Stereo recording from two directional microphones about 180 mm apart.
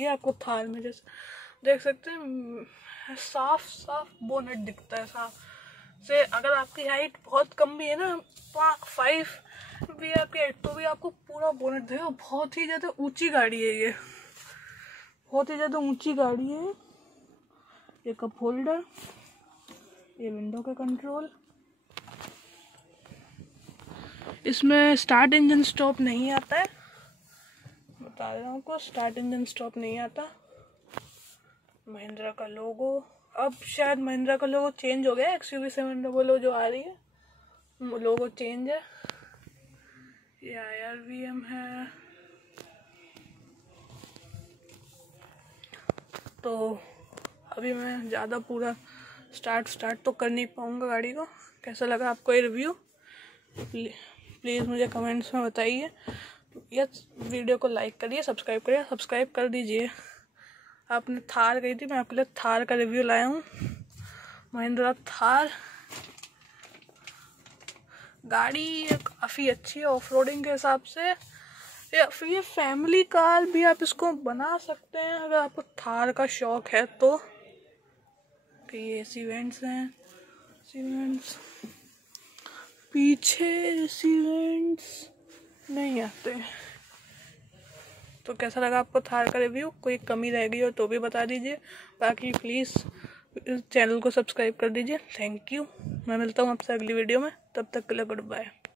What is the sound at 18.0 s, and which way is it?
Speech, centre (ahead or behind).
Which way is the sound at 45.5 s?
10° left (ahead or behind).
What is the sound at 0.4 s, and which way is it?
Speech, 20° left (ahead or behind).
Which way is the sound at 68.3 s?
5° left (ahead or behind).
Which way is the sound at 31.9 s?
10° left (ahead or behind).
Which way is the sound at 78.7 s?
10° right (ahead or behind).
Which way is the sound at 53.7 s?
Centre (ahead or behind).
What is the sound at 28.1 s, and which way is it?
Speech, 25° left (ahead or behind).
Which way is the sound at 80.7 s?
Centre (ahead or behind).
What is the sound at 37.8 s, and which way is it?
Speech, 20° left (ahead or behind).